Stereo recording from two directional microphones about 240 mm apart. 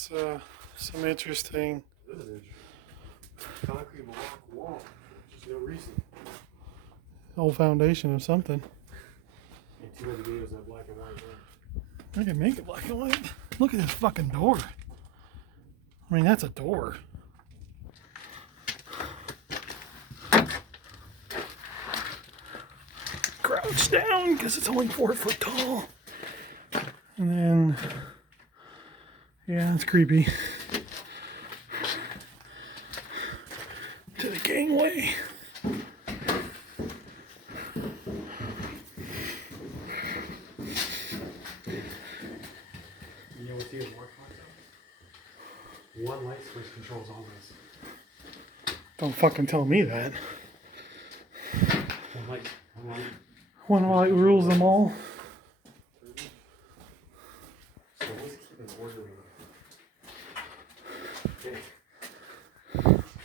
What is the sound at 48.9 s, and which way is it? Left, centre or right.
Speech, right.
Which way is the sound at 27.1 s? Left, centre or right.
Right.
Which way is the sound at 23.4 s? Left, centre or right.
Right.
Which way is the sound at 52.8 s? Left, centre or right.
Right.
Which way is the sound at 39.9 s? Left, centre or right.
Right.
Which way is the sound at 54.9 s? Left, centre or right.
Right.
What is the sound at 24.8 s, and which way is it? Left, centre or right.
Speech, centre.